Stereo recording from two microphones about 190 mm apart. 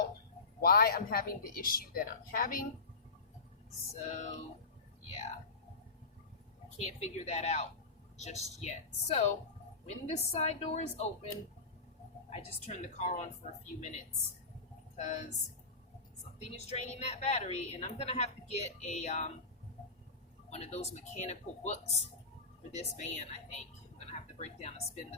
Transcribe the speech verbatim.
why I'm having the issue that I'm having. So yeah, can't figure that out just yet. So when this side door is open, I just turn the car on for a few minutes because something is draining that battery, and I'm gonna have to get a um, one of those mechanical books for this van. I think I'm gonna have to break down and spin the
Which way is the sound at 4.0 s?
35° left (ahead or behind).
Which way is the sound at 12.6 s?
40° left (ahead or behind).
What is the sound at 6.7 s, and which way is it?
A woman's voice, 35° left (ahead or behind).